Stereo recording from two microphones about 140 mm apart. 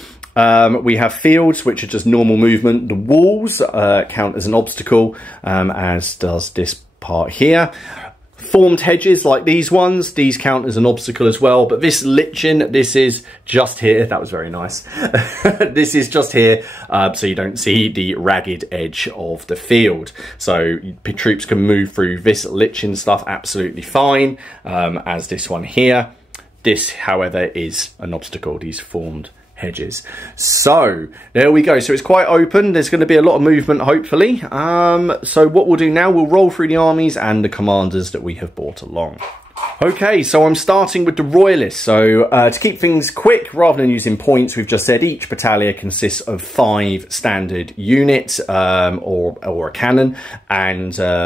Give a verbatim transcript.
Um, we have fields, which are just normal movement. The walls uh, count as an obstacle, um, as does this part here. Formed hedges like these ones, these count as an obstacle as well. But this lichen, this is just here. That was very nice. This is just here, uh, so you don't see the ragged edge of the field. So troops can move through this lichen stuff absolutely fine, um, as this one here. This, however, is an obstacle, these formed hedges. So there we go. So it's quite open. There's going to be a lot of movement, hopefully. Um, so what we'll do now, we'll roll through the armies and the commanders that we have brought along. Okay, so I'm starting with the Royalists. So uh, to keep things quick, rather than using points, we've just said each battalion consists of five standard units um, or, or a cannon, and uh,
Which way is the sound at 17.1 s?
5° right (ahead or behind).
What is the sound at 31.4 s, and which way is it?
Speech, 5° right (ahead or behind).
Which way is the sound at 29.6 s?
20° right (ahead or behind).